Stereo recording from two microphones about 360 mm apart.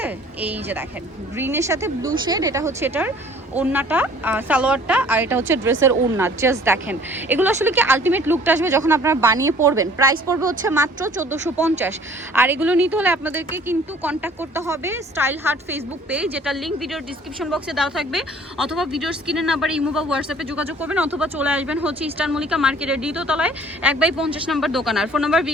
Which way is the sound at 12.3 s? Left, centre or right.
Centre.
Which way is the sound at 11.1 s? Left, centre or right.
Centre.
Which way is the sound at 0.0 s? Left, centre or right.
Centre.